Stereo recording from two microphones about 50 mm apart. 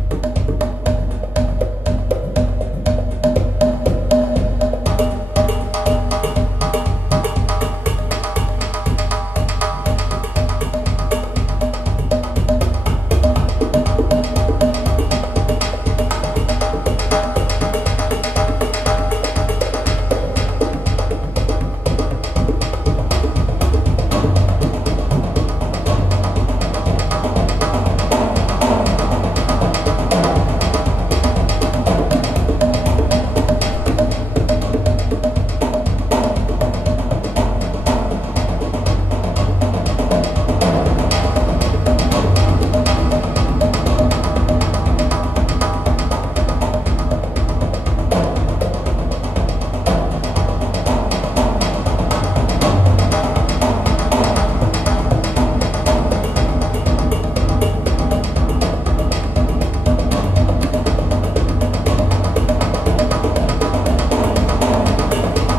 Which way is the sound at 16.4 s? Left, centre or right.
Left.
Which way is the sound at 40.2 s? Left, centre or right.
Right.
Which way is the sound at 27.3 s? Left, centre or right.
Right.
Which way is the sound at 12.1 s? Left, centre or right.
Right.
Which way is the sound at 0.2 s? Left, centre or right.
Right.